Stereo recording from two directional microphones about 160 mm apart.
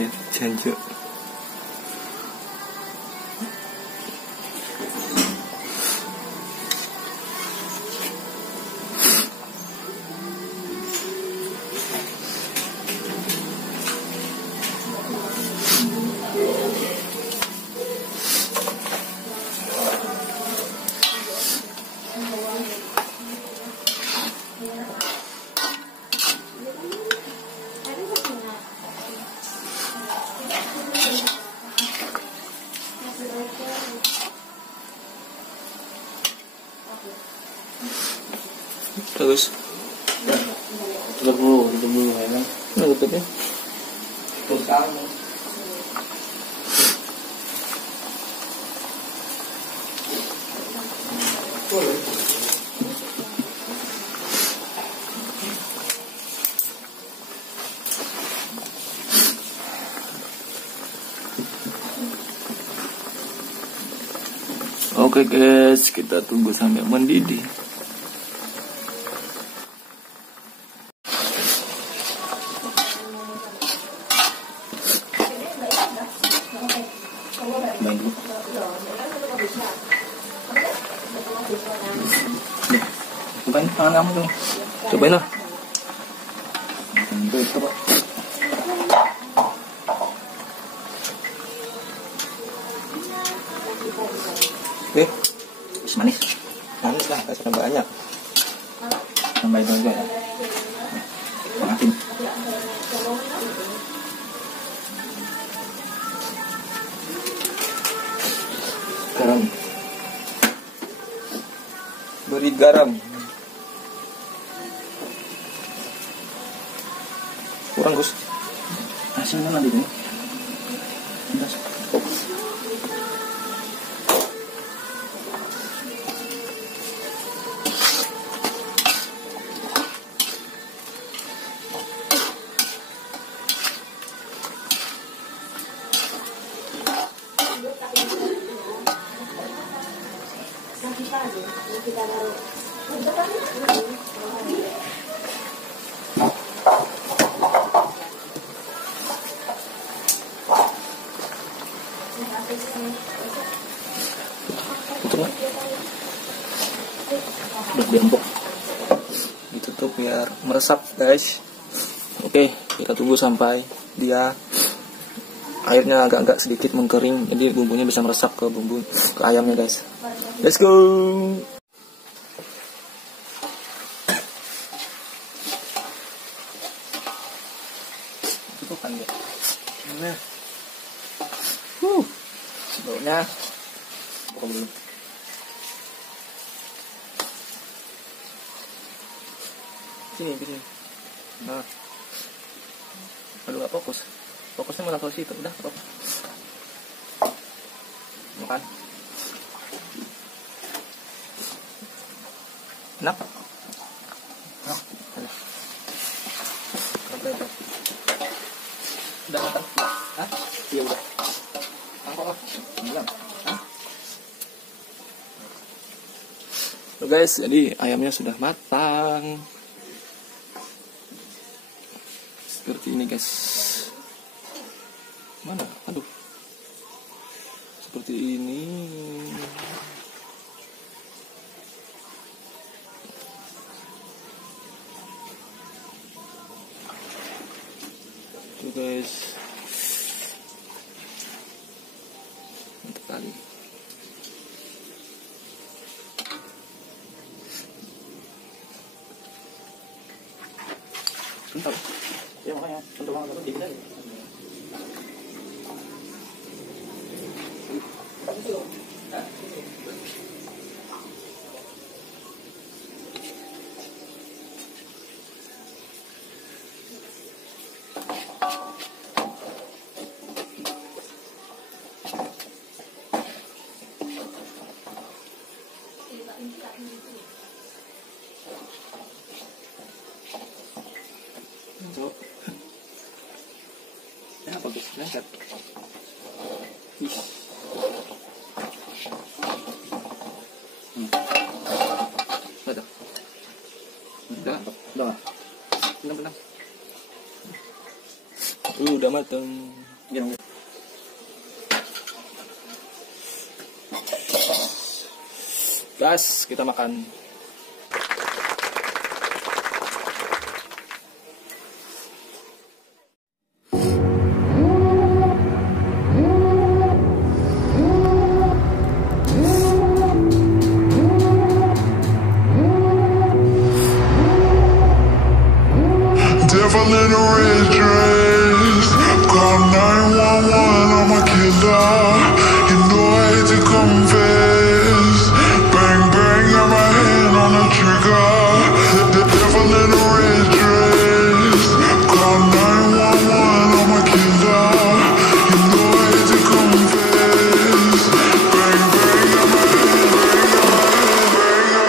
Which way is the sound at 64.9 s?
10° right (ahead or behind).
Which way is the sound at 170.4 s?
20° left (ahead or behind).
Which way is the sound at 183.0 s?
15° left (ahead or behind).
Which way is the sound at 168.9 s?
20° left (ahead or behind).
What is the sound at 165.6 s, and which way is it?
Speech, 20° left (ahead or behind).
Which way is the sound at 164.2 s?
10° left (ahead or behind).